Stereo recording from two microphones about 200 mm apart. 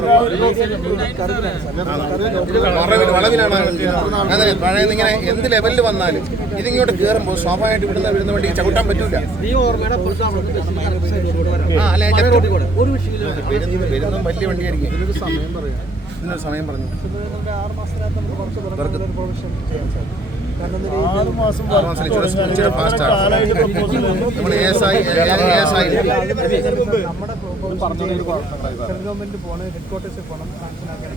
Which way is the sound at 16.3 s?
10° right (ahead or behind).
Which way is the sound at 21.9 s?
10° right (ahead or behind).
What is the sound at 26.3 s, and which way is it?
A man's voice, 45° left (ahead or behind).